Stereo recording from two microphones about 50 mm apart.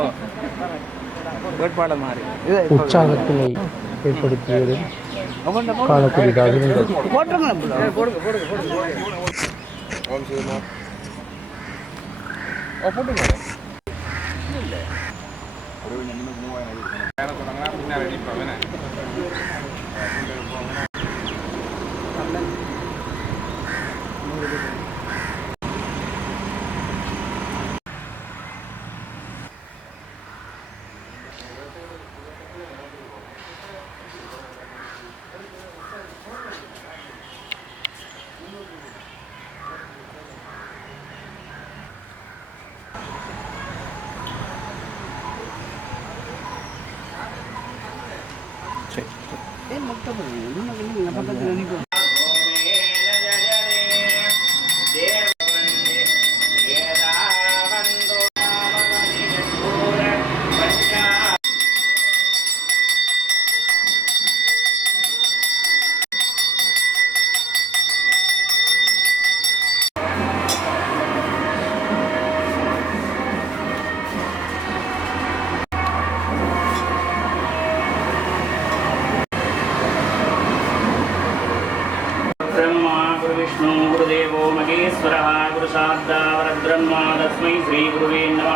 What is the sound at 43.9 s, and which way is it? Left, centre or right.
Music, left.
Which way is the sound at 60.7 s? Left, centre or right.
Centre.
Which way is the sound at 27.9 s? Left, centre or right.
Left.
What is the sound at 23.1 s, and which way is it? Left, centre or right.
Crow, right.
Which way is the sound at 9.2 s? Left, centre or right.
Centre.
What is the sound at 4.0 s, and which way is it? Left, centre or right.
Speech, right.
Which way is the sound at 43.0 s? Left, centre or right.
Left.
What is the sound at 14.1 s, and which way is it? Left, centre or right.
Duck, right.